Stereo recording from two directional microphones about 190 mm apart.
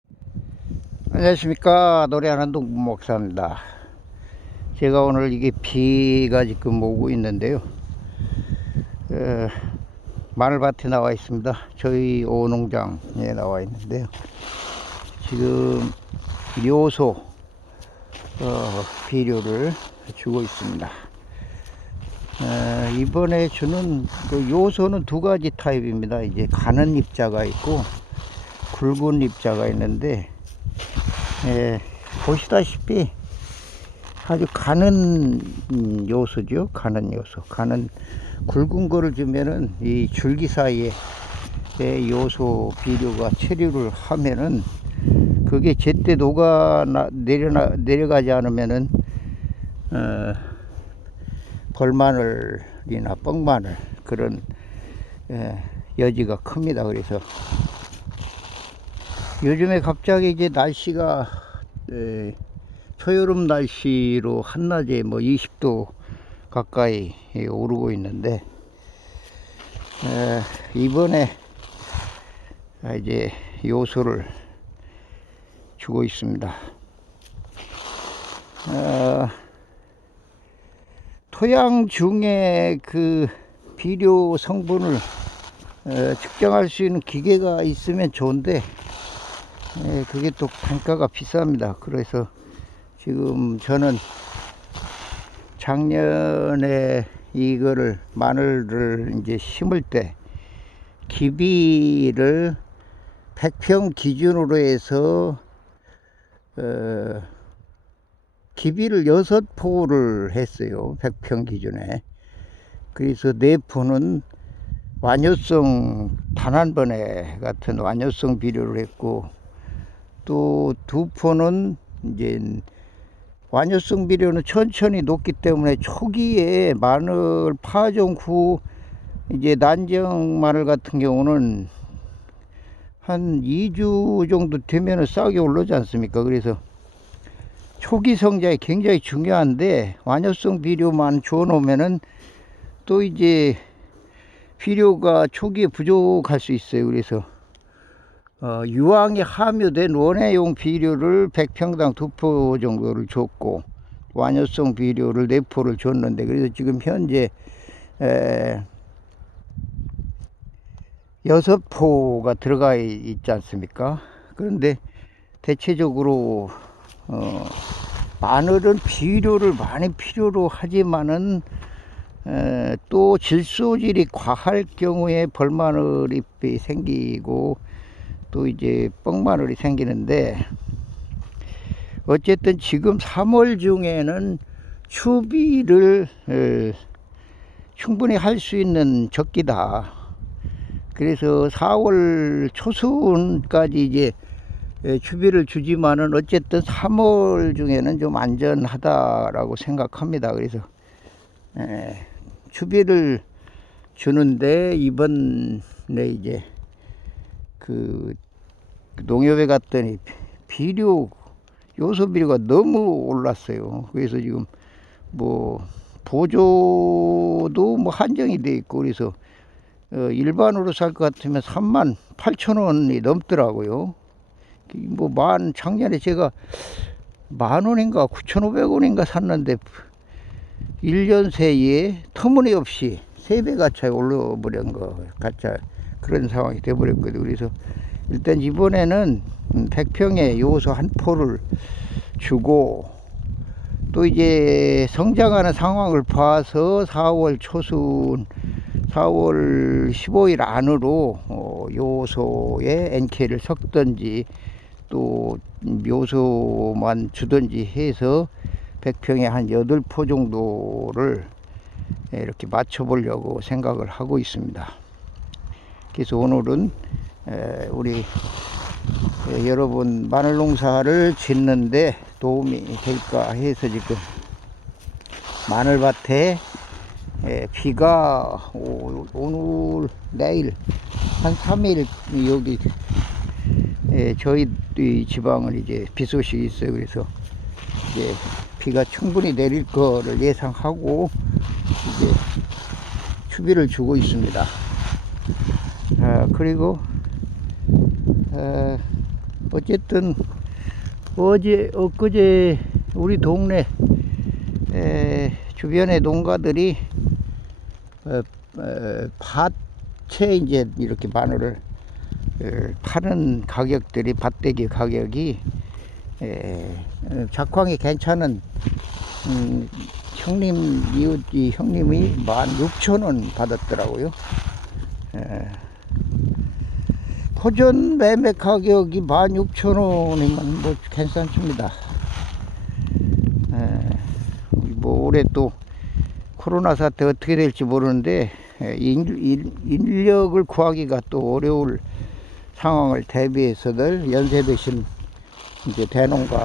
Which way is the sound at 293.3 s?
20° left (ahead or behind).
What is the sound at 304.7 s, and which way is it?
Speech, 5° left (ahead or behind).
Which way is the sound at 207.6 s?
20° left (ahead or behind).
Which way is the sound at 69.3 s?
20° left (ahead or behind).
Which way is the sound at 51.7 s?
20° left (ahead or behind).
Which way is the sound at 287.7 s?
30° left (ahead or behind).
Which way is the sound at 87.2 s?
25° left (ahead or behind).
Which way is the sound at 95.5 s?
5° left (ahead or behind).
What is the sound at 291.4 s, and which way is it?
Boat, 30° left (ahead or behind).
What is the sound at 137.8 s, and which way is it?
Speech, 10° left (ahead or behind).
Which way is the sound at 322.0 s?
30° left (ahead or behind).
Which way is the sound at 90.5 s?
5° left (ahead or behind).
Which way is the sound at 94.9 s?
Centre (ahead or behind).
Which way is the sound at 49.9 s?
5° left (ahead or behind).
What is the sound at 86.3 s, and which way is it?
Speech, 5° left (ahead or behind).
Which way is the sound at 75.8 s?
5° left (ahead or behind).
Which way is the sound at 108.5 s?
20° left (ahead or behind).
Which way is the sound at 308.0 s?
20° left (ahead or behind).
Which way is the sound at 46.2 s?
10° left (ahead or behind).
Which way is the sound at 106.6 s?
15° left (ahead or behind).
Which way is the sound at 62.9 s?
20° left (ahead or behind).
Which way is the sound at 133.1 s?
10° left (ahead or behind).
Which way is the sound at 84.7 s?
20° left (ahead or behind).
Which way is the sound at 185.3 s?
5° left (ahead or behind).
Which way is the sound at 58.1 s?
30° left (ahead or behind).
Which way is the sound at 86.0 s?
20° left (ahead or behind).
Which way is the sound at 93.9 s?
30° left (ahead or behind).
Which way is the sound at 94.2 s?
15° left (ahead or behind).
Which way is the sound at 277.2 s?
10° left (ahead or behind).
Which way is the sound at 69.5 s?
30° left (ahead or behind).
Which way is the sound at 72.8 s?
5° left (ahead or behind).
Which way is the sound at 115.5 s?
5° left (ahead or behind).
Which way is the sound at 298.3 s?
25° left (ahead or behind).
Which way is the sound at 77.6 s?
30° left (ahead or behind).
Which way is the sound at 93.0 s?
15° left (ahead or behind).